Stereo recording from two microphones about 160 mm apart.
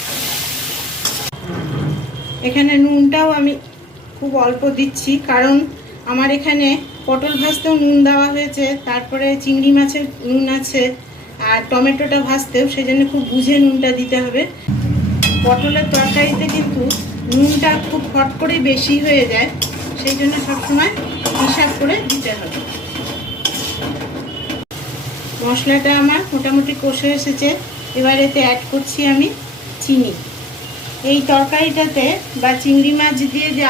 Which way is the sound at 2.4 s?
70° left (ahead or behind).